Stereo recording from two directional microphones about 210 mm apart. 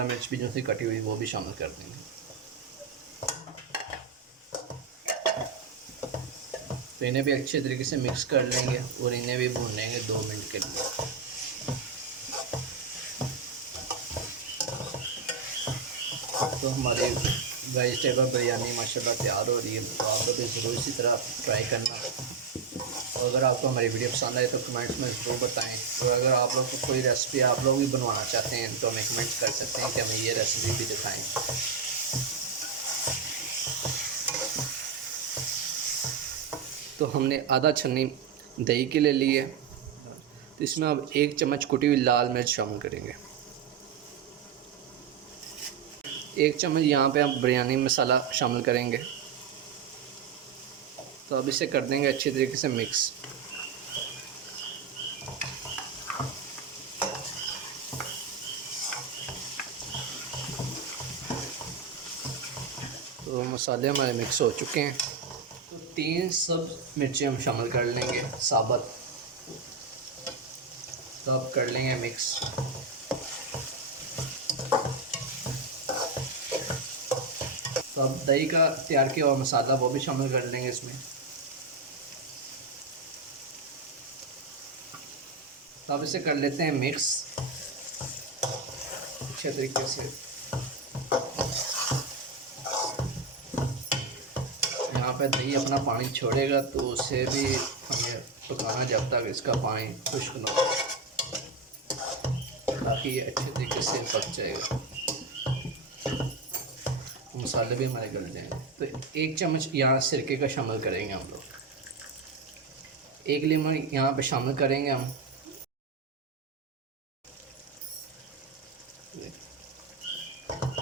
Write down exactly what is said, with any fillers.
मिर्च भी जो सी कटी हुई वो भी शामिल कर देंगे। तो इन्हें भी अच्छे तरीके से मिक्स कर लेंगे और इन्हें भी भून लेंगे दो मिनट के लिए। तो हमारी वेजिटेबल बिरयानी माशाल्लाह तैयार हो रही है। तो आप लोग ज़रूर इसी तरह ट्राई करना। और अगर आपको हमारी वीडियो पसंद आए तो कमेंट्स में ज़रूर बताएं। और अगर आप लोग को कोई रेसिपी आप लोग भी बनवाना चाहते हैं तो हमें कमेंट्स कर सकते हैं कि हमें ये रेसिपी भी दिखाएँ। तो हमने आधा छन्नी दही के ले ली है। तो इसमें अब एक चम्मच कुटी हुई लाल मिर्च शामिल करेंगे। एक चम्मच यहाँ पे हम बिरयानी मसाला शामिल करेंगे। तो अब इसे कर देंगे अच्छी तरीके से मिक्स। तो मसाले हमारे मिक्स हो चुके हैं। तो तीन सब मिर्चें हम शामिल कर लेंगे साबुत। तो अब कर लेंगे मिक्स। तो अब दही का तैयार किया हुआ मसाला वो भी शामिल कर लेंगे इसमें। तो अब इसे कर लेते हैं मिक्स अच्छे तरीके से। यहाँ पे दही अपना पानी छोड़ेगा तो उसे भी हमें पकाना जब तक इसका पानी खुश्क ना हो, ताकि ये अच्छे तरीके से पक जाएगा, मसाले भी हमारे गल जाएंगे। तो एक चम्मच यहाँ सिरके का शामिल करेंगे हम लोग। एक लीमन यहाँ पे शामिल करेंगे हम।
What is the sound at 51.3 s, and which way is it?
Speech, 50° right (ahead or behind).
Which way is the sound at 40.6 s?
50° right (ahead or behind).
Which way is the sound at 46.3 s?
50° right (ahead or behind).